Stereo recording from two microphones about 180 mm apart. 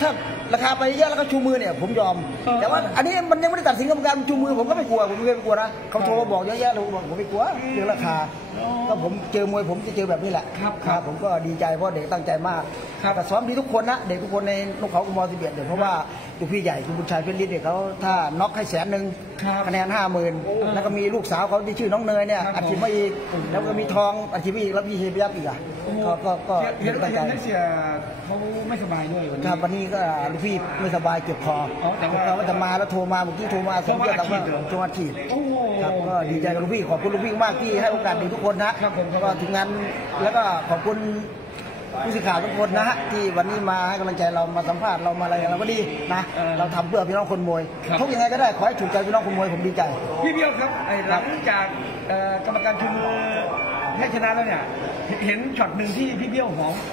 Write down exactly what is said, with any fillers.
ถ้าราคาไปเยอะแล้วก็ชูมือเนี่ยผมยอมแต่ว่าอันนี้มันยังไม่ได้ตัดสินกรรมการชูมือผมก็ไม่กลัวผมไม่เคยกลัวนะเขาโทรมาบอกเยอะแยะเลยผมไม่กลัวเรื่องราคาก็ผมเจอมวยผมจะเจอแบบนี้แหละครับครับผมก็ดีใจเพราะเด็กตั้งใจมากแต่ซ้อมดีทุกคนนะเด็กทุกคนในนกเขากุมารสิบเอ็ดเด็กเพราะว่าลูกพี่ใหญ่คุณบุญชัยเพชรฤทธิ์เด็กเขาถ้าน็อกให้แสนหนึ่งคะแนนห้าหมื่นแล้วก็มีลูกสาวเขาที่ชื่อน้องเนยเนี่ยอัดฉีดมาอีกแล้วก็มีทองอัดฉีดมาอีกแล้วพี่เฮพยับอีกอ่ะก็ก็เห็นตั้งใจเสียเขาไม่สบายด้วยครับวันนี้ก็ลูกพี่ไม่สบายเจ็บคอแต่ว่าจะมาแล้วโทรมาเมื่อกี้โทรมาสองเดือนแต่ว่าโทรมาฉีดครับก็ดีใจกับลูกพี่ขอบคุณลูกพี่มากที่ให้โอกาสเด็กทุกคนนะครับผมก็ถึงงั้นแล้วก็ขอบคุณผู้สื่อข่าวทุกคนนะฮะที่วันนี้มาให้กำลังใจเรามาสัมภาษณ์เรามาอะไรเราก็ดีนะเราทำเพื่อพี่น้องคนมวยทุกยังไงก็ได้ขอให้ถูกใจพี่น้องคนมวยผมดีใจพี่เบี้ยวครับหลังจากกรรมการชูมือให้ชนะแล้วเนี่ยเห็นช็อตหนึ่งที่พี่เบี้ยวหอม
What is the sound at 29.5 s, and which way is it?
A man's voice, 15° left (ahead or behind).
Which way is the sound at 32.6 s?
15° left (ahead or behind).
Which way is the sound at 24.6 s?
15° left (ahead or behind).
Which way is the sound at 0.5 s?
15° left (ahead or behind).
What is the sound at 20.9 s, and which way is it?
A man's voice, 15° left (ahead or behind).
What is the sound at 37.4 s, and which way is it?
A man's voice, 10° left (ahead or behind).